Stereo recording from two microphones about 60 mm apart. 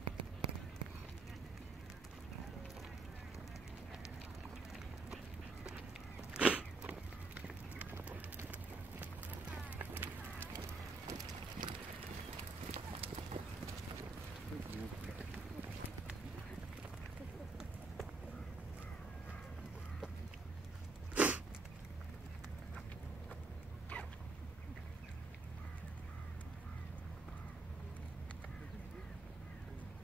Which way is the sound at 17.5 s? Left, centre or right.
Centre.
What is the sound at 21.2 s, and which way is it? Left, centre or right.
Sneeze, right.